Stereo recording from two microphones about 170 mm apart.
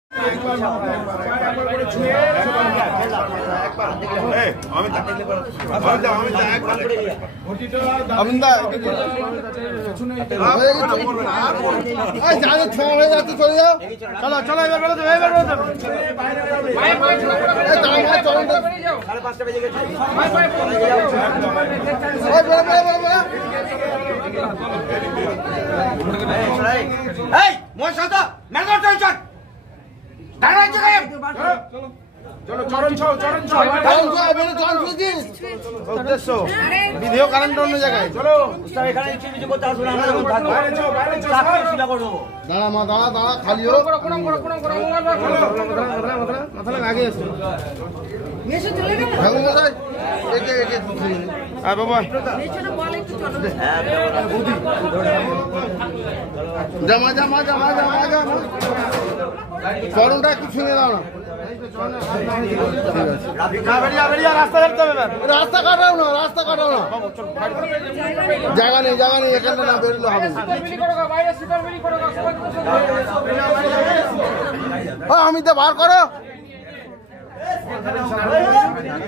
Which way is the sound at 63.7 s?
15° right (ahead or behind).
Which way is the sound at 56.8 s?
60° left (ahead or behind).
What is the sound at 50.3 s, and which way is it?
A man's voice, 80° left.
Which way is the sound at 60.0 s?
55° left (ahead or behind).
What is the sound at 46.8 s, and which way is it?
A man's voice, 10° left (ahead or behind).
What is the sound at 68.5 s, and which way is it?
A man's voice, 50° left (ahead or behind).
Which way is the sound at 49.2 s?
60° left (ahead or behind).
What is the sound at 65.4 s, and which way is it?
Speech, 40° left (ahead or behind).